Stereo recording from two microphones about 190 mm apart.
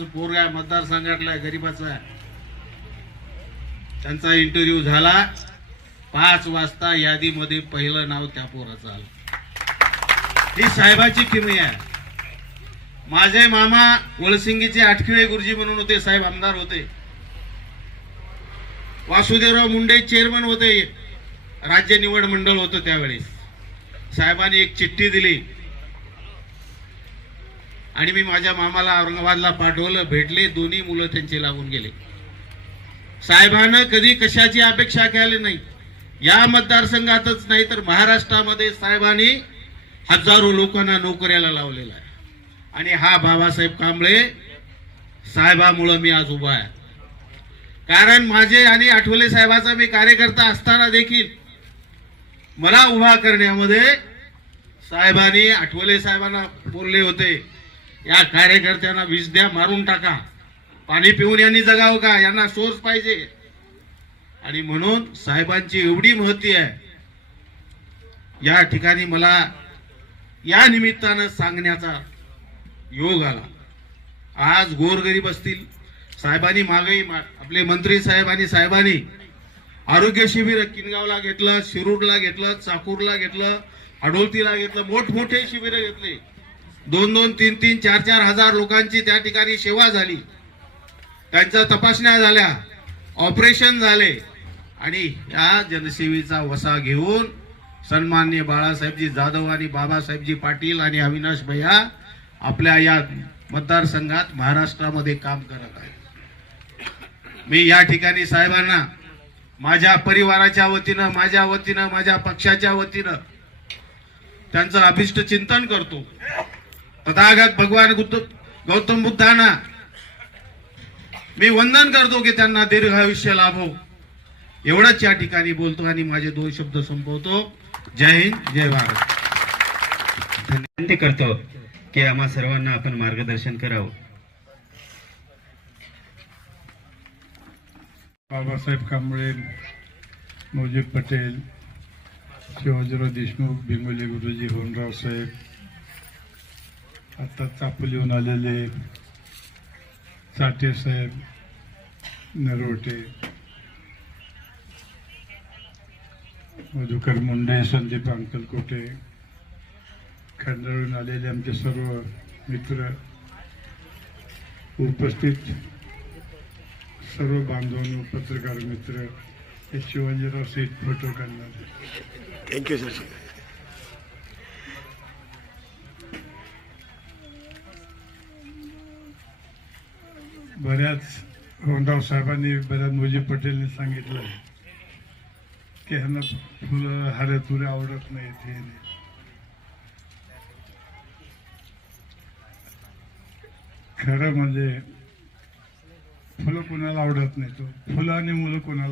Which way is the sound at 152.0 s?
40° left (ahead or behind).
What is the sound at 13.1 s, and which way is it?
Speech, 70° left (ahead or behind).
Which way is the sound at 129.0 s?
5° right (ahead or behind).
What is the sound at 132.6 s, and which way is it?
A man's voice, 55° right (ahead or behind).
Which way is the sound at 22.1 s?
75° left (ahead or behind).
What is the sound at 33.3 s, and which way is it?
A man's voice, 70° left (ahead or behind).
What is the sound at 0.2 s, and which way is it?
A man's voice, 65° left (ahead or behind).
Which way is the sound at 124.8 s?
75° left (ahead or behind).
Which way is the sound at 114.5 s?
75° left (ahead or behind).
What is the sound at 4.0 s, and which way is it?
Speech, 70° left (ahead or behind).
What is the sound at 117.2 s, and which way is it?
A man's voice, 80° left.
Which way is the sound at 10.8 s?
65° left (ahead or behind).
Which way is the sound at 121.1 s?
70° left (ahead or behind).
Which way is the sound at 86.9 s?
80° left.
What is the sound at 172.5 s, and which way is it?
A man's voice, centre (ahead or behind).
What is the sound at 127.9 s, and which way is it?
Speech, 65° left (ahead or behind).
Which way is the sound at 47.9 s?
75° left (ahead or behind).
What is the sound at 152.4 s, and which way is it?
A man's voice, 55° left (ahead or behind).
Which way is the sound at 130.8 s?
55° right (ahead or behind).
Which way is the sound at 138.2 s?
65° left (ahead or behind).